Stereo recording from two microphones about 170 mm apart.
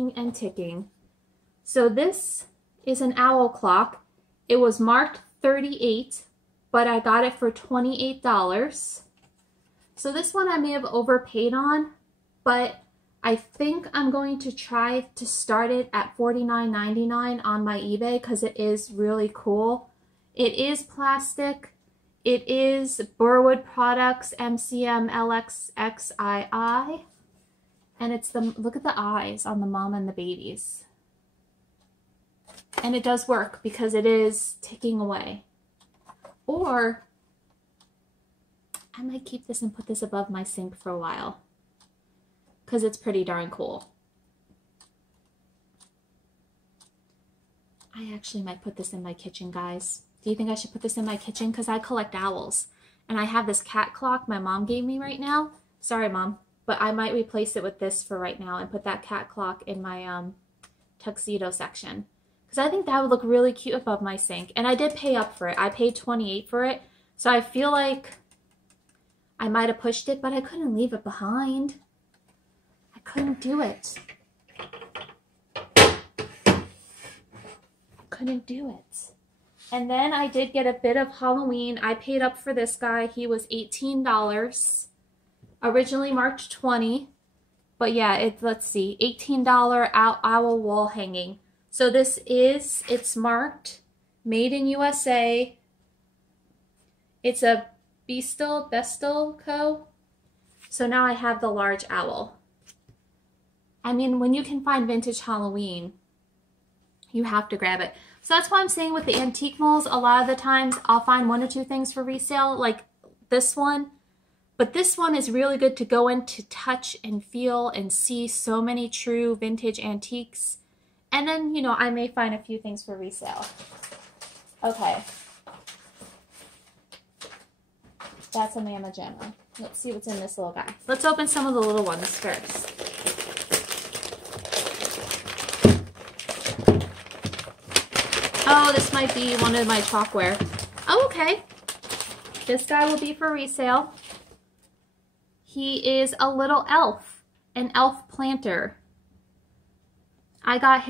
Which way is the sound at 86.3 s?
Centre (ahead or behind).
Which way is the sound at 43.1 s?
Centre (ahead or behind).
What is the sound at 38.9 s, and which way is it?
Speech, centre (ahead or behind).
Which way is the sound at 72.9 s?
15° right (ahead or behind).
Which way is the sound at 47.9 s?
Centre (ahead or behind).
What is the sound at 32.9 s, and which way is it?
A woman's voice, 5° right (ahead or behind).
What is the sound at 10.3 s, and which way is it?
Speech, 5° left (ahead or behind).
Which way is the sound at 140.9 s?
Centre (ahead or behind).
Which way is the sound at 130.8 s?
5° left (ahead or behind).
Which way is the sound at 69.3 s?
5° left (ahead or behind).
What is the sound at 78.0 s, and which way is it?
A woman's voice, 5° left (ahead or behind).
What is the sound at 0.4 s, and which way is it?
A woman's voice, 5° right (ahead or behind).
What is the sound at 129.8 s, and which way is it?
A woman's voice, 20° left (ahead or behind).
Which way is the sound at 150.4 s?
5° left (ahead or behind).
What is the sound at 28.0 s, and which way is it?
A woman's voice, 10° left (ahead or behind).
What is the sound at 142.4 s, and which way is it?
Speech, 10° right (ahead or behind).